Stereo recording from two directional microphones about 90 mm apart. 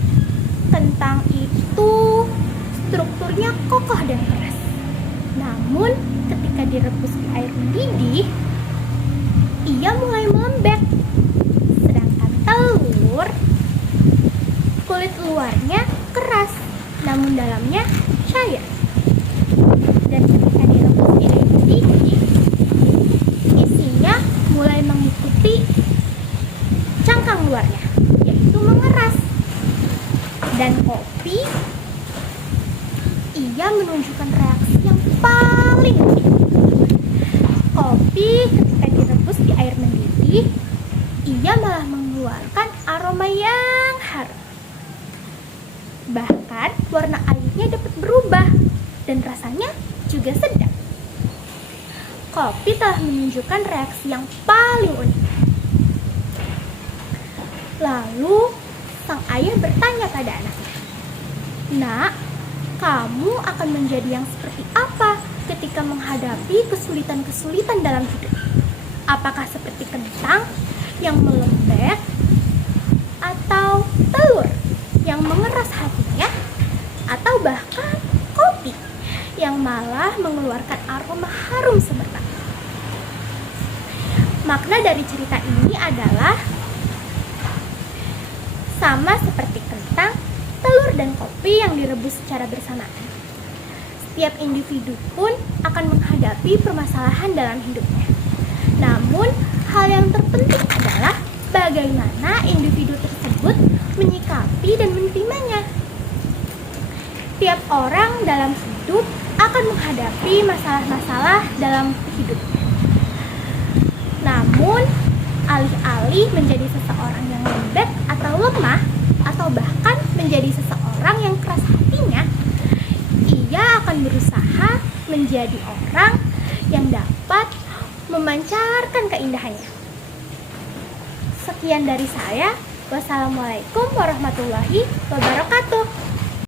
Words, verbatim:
Kentang itu strukturnya kokoh dan keras. Namun ketika direbus di air mendidih, ia mulai melembek. Sedangkan telur, kulit luarnya keras, namun dalamnya cair. Dan ketika direbus di air mendidih, isinya mulai mengikuti cangkang luarnya, yaitu mengeras. Dan kopi, ia menunjukkan reaksi yang paling unik. Kopi ketika direbus di air mendidih, ia malah mengeluarkan aroma yang harum. Bahkan warna airnya dapat berubah dan rasanya juga sedap. Kopi telah menunjukkan reaksi yang paling unik. Lalu sang ayah bertanya pada anaknya, "Nak, kamu akan menjadi yang seperti apa ketika menghadapi kesulitan-kesulitan dalam hidup? Apakah seperti kentang yang melembek atau telur yang mengeras hatinya, atau bahkan kopi yang malah mengeluarkan aroma harum semerbak?" Makna dari cerita ini adalah sama seperti kentang, telur, dan kopi yang direbus secara bersamaan. Setiap individu pun akan menghadapi permasalahan dalam hidupnya. Namun, hal yang terpenting adalah bagaimana individu tersebut menyikapi dan menerimanya. Tiap orang dalam hidup akan menghadapi masalah-masalah dalam hidupnya. Namun, alih-alih menjadi seseorang yang lembek atau lemah, atau bahkan menjadi seseorang yang keras hatinya, ia akan berusaha menjadi orang yang dapat memancarkan keindahannya. Sekian dari saya. Wassalamualaikum warahmatullahi wabarakatuh.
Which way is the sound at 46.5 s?
15° right (ahead or behind).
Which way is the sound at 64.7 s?
15° right (ahead or behind).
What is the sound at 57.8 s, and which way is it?
Speech, 15° right (ahead or behind).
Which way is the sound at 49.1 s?
15° right (ahead or behind).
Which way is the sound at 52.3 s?
15° right (ahead or behind).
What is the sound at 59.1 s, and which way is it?
Speech, 15° right (ahead or behind).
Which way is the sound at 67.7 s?
15° right (ahead or behind).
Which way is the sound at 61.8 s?
15° right (ahead or behind).